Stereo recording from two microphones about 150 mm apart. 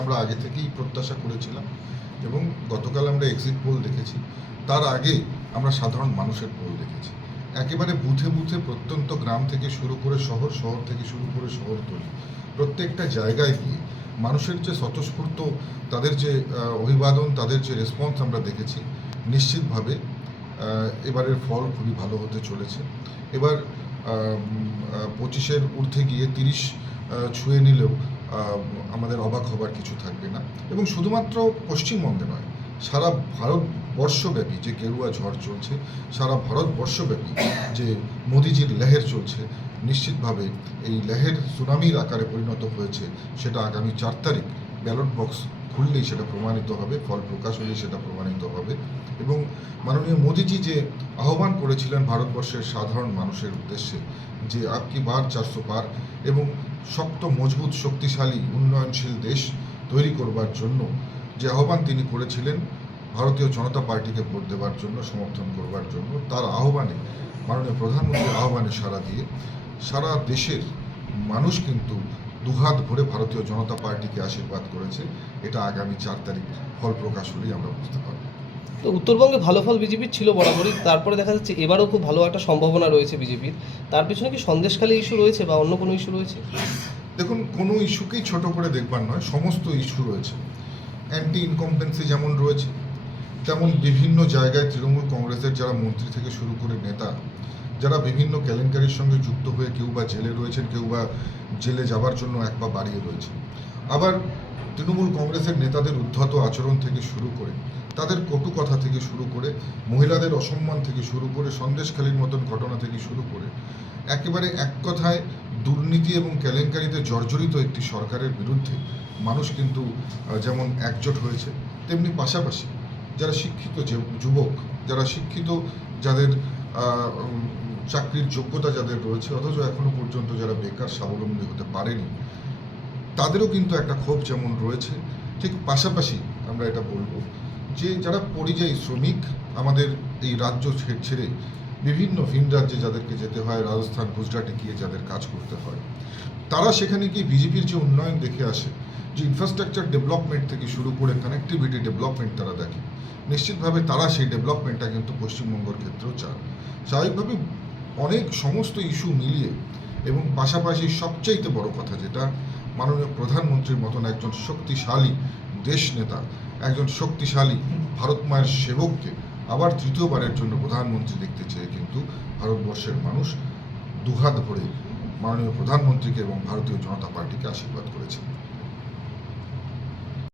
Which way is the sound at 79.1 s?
50° left (ahead or behind).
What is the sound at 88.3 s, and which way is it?
A man's voice, 15° right (ahead or behind).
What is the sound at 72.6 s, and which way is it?
A man's voice, 15° right (ahead or behind).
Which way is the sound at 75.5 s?
15° right (ahead or behind).